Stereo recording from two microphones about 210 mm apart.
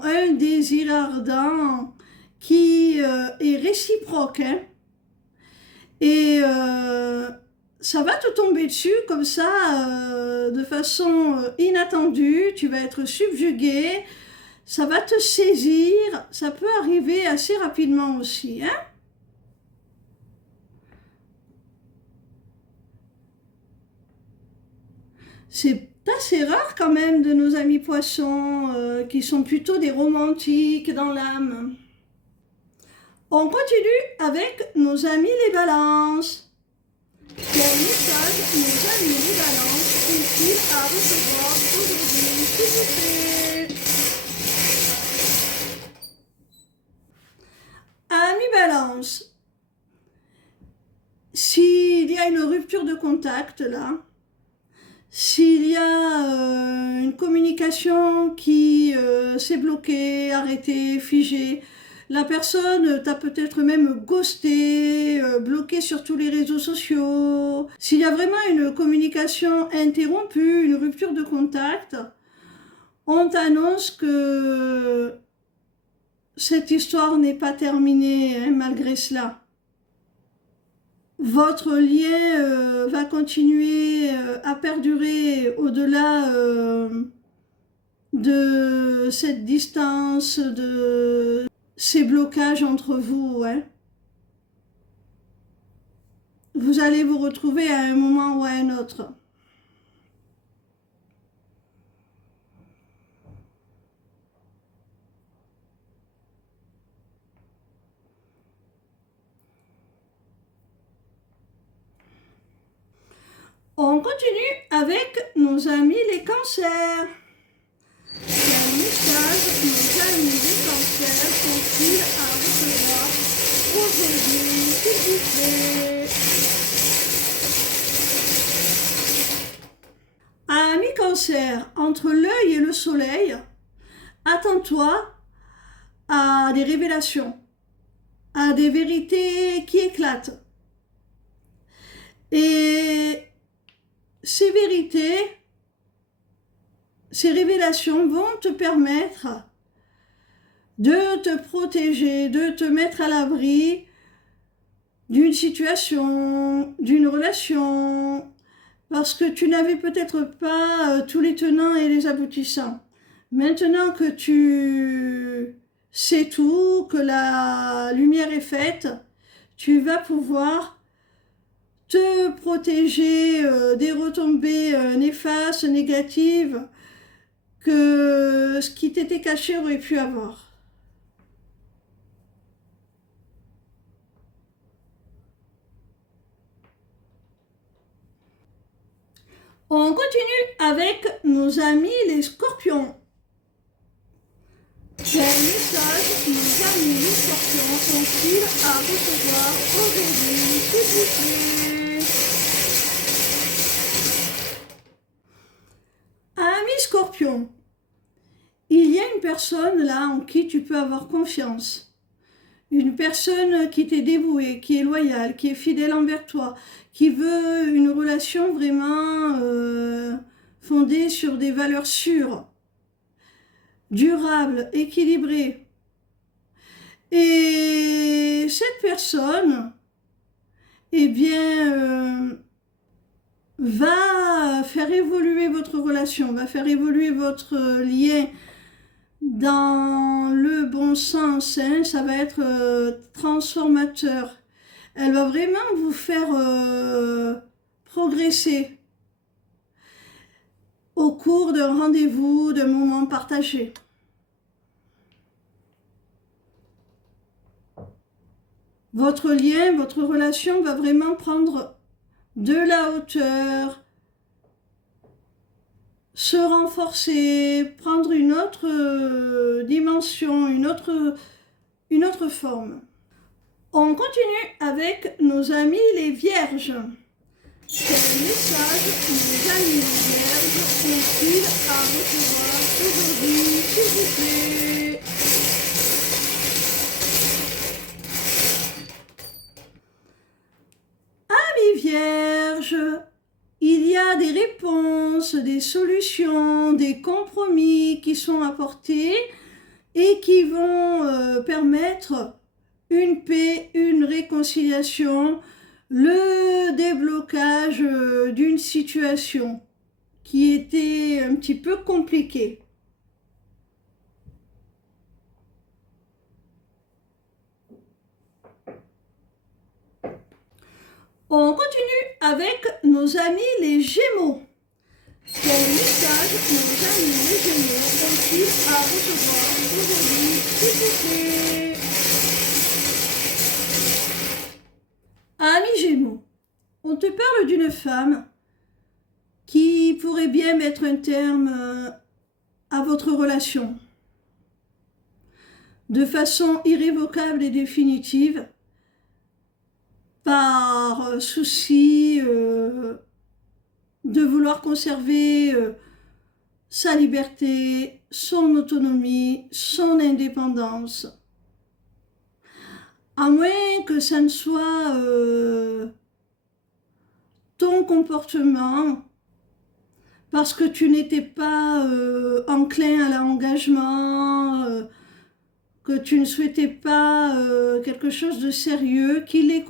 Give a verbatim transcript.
un désir ardent qui euh, est réciproque, hein. Et euh, ça va te tomber dessus comme ça, euh, de façon inattendue, tu vas être subjugué, ça va te saisir, ça peut arriver assez rapidement aussi, hein. C'est assez rare quand même de nos amis poissons, euh, qui sont plutôt des romantiques dans l'âme. On continue avec nos amis les balances. Quel message nos amis les balances ont-ils à recevoir aujourd'hui, s'il vous plaît? Amis balance, s'il y a une rupture de contact là, s'il y a euh, une communication qui euh, s'est bloquée, arrêtée, figée, la personne t'a peut-être même ghosté, euh, bloqué sur tous les réseaux sociaux. S'il y a vraiment une communication interrompue, une rupture de contact, on t'annonce que cette histoire n'est pas terminée, hein, malgré cela. Votre lien euh, va continuer euh, à perdurer au-delà euh, de cette distance, de ces blocages entre vous, hein. Vous allez vous retrouver à un moment ou à un autre. On continue avec nos amis les cancers. Quel message nos amis les cancers ont-ils à recevoir aujourd'hui, s'il vous plaît? Amis cancer, entre l'œil et le soleil, attends-toi à des révélations, à des vérités qui éclatent. Et ces vérités, ces révélations vont te permettre de te protéger, de te mettre à l'abri d'une situation, d'une relation, parce que tu n'avais peut-être pas tous les tenants et les aboutissants. Maintenant que tu sais tout, que la lumière est faite, tu vas pouvoir te protéger euh, des retombées euh, néfastes, négatives, que ce qui t'était caché aurait pu avoir. On continue avec nos amis les scorpions. Les messages que nos amis sortiront sont-ils à recevoir aujourd'hui, s'il vous plaît? Ami Scorpion, il y a une personne là en qui tu peux avoir confiance. Une personne qui t'est dévouée, qui est loyale, qui est fidèle envers toi, qui veut une relation vraiment euh, fondée sur des valeurs sûres, durables, équilibrées. Et cette personne, eh bien, euh, va faire évoluer votre relation, va faire évoluer votre lien dans le bon sens, hein, ça va être euh, transformateur. Elle va vraiment vous faire euh, progresser au cours d'un rendez-vous, d'un moment partagé. Votre lien, votre relation va vraiment prendre de la hauteur, se renforcer, prendre une autre euh, dimension, une autre, une autre forme. On continue avec nos amis les vierges. Quel message nos amis les vierges ont-ils à recevoir aujourd'hui, s'il vous plaît? Amis vierges, il y a des réponses, des solutions, des compromis qui sont apportés et qui vont euh, permettre une paix, une réconciliation, le déblocage euh, d'une situation qui était un petit peu compliquée. On continue avec nos amis les Gémeaux. Quel message nos amis les Gémeaux ont-ils à recevoir aujourd'hui, s'il vous plaît? Amis Gémeaux, on te parle d'une femme qui pourrait bien mettre un terme à votre relation de façon irrévocable et définitive, par souci euh, de vouloir conserver euh, sa liberté, son autonomie, son indépendance. À moins que ça ne soit euh, ton comportement, parce que tu n'étais pas euh, enclin à l'engagement, euh, que tu ne souhaitais pas euh, quelque chose de sérieux, qu'il est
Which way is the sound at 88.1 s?
60° left (ahead or behind).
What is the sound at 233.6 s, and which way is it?
Speech, 60° left (ahead or behind).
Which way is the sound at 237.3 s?
60° left (ahead or behind).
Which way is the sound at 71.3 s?
60° left (ahead or behind).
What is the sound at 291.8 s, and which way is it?
Female singing, 60° left (ahead or behind).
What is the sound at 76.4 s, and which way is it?
Speech, 60° left (ahead or behind).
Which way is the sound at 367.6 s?
60° left (ahead or behind).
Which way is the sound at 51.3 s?
60° left (ahead or behind).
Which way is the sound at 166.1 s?
60° left (ahead or behind).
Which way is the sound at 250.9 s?
60° left (ahead or behind).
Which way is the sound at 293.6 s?
60° left (ahead or behind).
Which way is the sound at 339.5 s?
60° left (ahead or behind).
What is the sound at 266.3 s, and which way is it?
Speech, 60° left (ahead or behind).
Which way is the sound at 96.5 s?
60° left (ahead or behind).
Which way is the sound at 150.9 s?
60° left (ahead or behind).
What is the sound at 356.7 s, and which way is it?
Speech, 60° left (ahead or behind).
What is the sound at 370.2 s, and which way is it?
Speech, 60° left (ahead or behind).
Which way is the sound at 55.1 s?
60° left (ahead or behind).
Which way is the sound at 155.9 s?
65° left (ahead or behind).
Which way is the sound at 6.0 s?
60° left (ahead or behind).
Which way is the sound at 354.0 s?
65° left (ahead or behind).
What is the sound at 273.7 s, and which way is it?
Speech, 60° left (ahead or behind).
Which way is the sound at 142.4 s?
60° left (ahead or behind).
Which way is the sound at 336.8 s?
60° left (ahead or behind).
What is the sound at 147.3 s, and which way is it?
Speech, 60° left (ahead or behind).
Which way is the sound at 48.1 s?
60° left (ahead or behind).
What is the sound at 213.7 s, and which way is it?
Speech, 60° left (ahead or behind).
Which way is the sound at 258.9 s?
60° left (ahead or behind).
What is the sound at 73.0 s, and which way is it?
Speech, 60° left (ahead or behind).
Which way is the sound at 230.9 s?
60° left (ahead or behind).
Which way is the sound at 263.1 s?
60° left (ahead or behind).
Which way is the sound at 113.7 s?
60° left (ahead or behind).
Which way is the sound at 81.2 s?
65° left (ahead or behind).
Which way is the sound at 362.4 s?
60° left (ahead or behind).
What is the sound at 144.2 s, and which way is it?
Speech, 60° left (ahead or behind).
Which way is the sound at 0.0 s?
60° left (ahead or behind).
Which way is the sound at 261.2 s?
55° left (ahead or behind).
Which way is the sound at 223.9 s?
60° left (ahead or behind).